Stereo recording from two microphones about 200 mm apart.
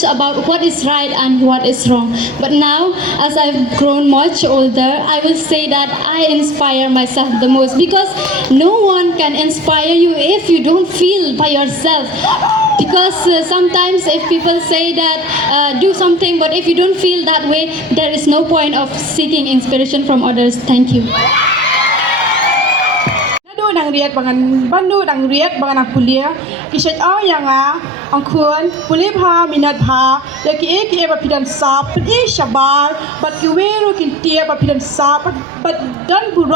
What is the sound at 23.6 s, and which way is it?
Music, 30° right (ahead or behind).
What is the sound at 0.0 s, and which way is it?
A woman's voice, 40° right (ahead or behind).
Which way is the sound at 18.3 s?
40° right (ahead or behind).